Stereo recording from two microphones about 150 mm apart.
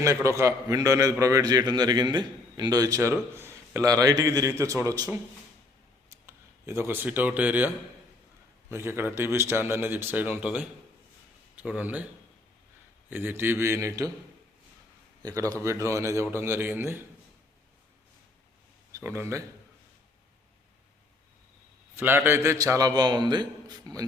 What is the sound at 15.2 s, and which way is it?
A man's voice, 20° right (ahead or behind).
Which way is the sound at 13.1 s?
15° right (ahead or behind).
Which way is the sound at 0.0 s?
20° right (ahead or behind).